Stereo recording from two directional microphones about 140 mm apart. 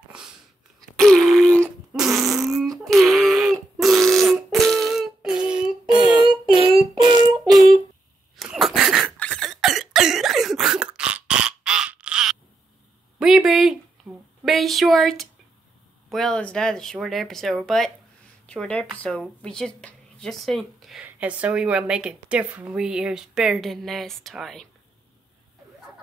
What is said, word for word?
Baby, be short. Well, it's not a short episode, but short episode. We just just saying, and so we will make it different. We it was better than last time.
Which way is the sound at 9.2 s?
5° left (ahead or behind).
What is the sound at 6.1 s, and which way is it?
Child singing, 30° right (ahead or behind).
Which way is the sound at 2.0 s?
Centre (ahead or behind).